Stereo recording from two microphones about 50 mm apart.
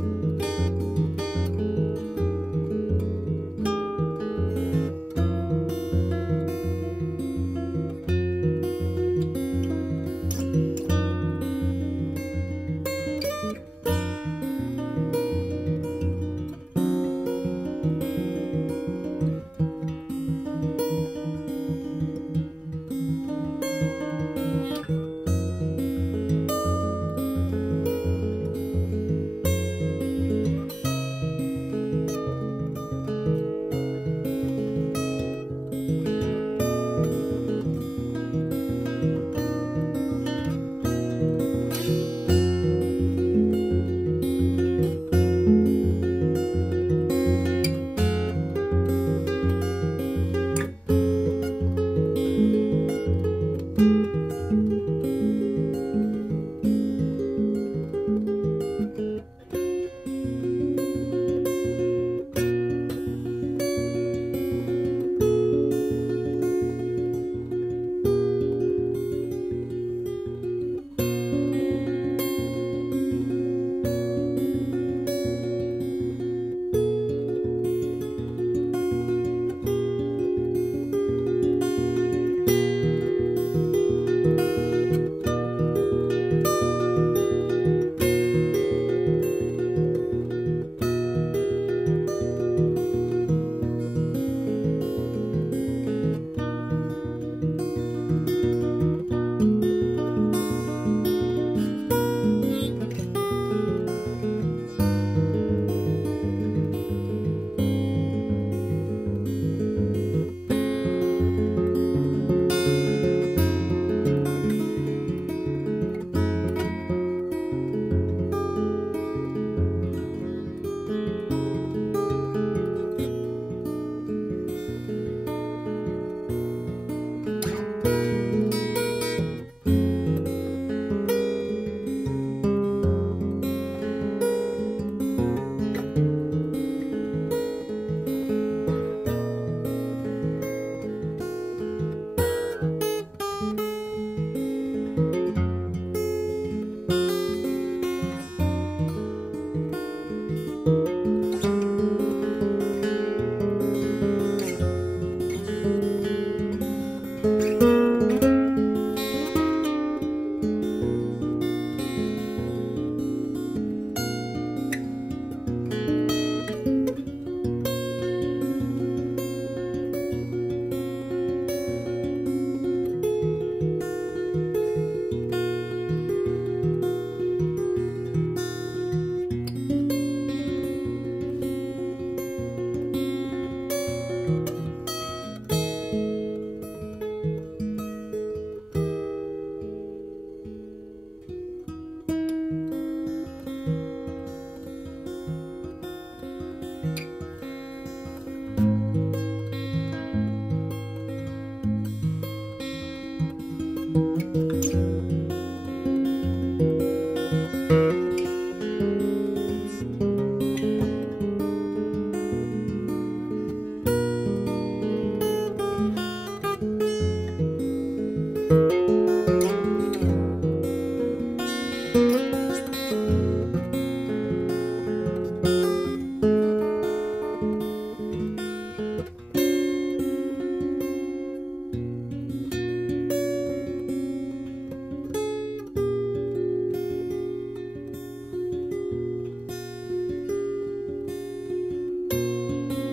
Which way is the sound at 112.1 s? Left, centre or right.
Right.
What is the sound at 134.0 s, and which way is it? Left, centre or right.
Music, centre.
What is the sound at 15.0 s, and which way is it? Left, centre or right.
Music, centre.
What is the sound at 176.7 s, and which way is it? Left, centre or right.
Music, centre.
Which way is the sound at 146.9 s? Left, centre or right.
Centre.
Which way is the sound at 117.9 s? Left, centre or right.
Centre.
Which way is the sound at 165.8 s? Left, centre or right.
Centre.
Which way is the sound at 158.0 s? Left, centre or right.
Centre.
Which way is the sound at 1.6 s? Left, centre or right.
Centre.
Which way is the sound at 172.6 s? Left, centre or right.
Centre.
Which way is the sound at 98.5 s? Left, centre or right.
Centre.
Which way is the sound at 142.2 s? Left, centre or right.
Centre.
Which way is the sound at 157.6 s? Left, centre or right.
Centre.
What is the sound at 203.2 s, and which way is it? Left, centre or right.
Music, centre.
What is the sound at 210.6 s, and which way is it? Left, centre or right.
Music, centre.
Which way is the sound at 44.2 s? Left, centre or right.
Centre.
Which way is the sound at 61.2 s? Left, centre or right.
Centre.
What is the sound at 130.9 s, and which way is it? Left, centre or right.
Music, centre.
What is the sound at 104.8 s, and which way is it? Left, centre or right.
Music, centre.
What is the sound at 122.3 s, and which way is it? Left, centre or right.
Music, centre.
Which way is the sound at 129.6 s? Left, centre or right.
Right.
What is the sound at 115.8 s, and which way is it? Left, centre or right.
Guitar, centre.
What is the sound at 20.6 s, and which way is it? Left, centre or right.
Music, right.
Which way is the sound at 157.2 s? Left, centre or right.
Centre.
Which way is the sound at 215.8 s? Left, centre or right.
Centre.